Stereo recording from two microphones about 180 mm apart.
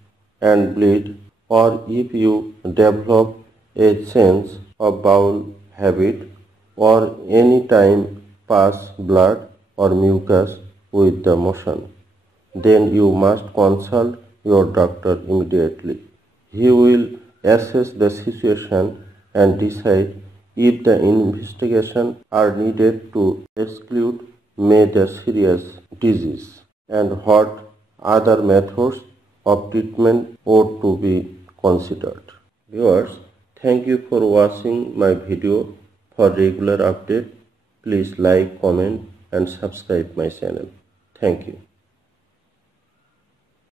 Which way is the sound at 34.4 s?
15° right (ahead or behind).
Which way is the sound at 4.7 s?
Centre (ahead or behind).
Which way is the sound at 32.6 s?
Centre (ahead or behind).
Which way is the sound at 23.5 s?
15° right (ahead or behind).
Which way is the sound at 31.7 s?
20° right (ahead or behind).